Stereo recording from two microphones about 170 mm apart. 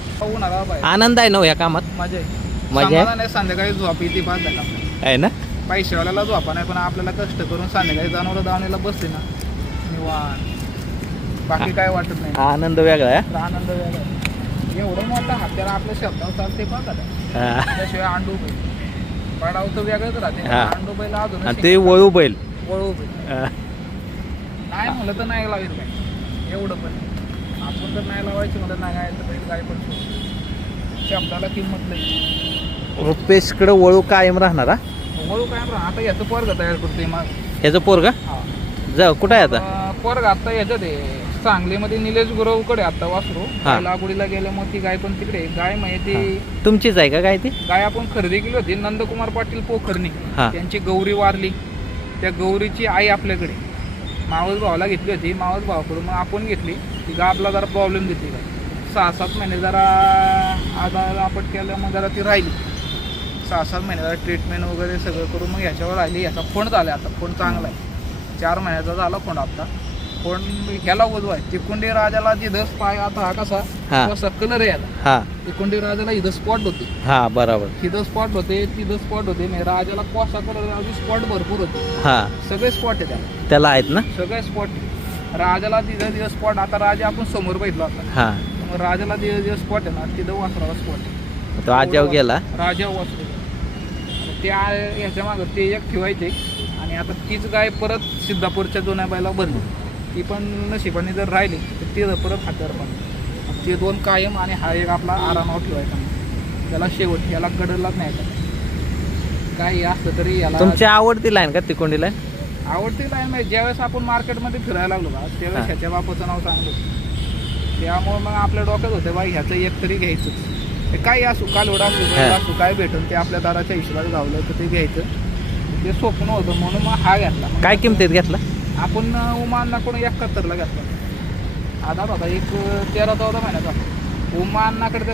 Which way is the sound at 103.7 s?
25° right (ahead or behind).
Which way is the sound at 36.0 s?
10° right (ahead or behind).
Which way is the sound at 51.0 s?
10° right (ahead or behind).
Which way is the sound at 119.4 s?
20° right (ahead or behind).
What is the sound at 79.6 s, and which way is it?
Speech, 30° right (ahead or behind).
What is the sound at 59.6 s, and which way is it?
Speech, 20° right (ahead or behind).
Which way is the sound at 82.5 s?
20° right (ahead or behind).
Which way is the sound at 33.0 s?
20° left (ahead or behind).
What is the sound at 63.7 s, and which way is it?
Speech, 5° right (ahead or behind).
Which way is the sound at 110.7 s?
10° left (ahead or behind).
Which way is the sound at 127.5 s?
10° left (ahead or behind).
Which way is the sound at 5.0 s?
5° right (ahead or behind).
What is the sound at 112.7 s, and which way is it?
Speech, 20° right (ahead or behind).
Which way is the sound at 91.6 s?
5° left (ahead or behind).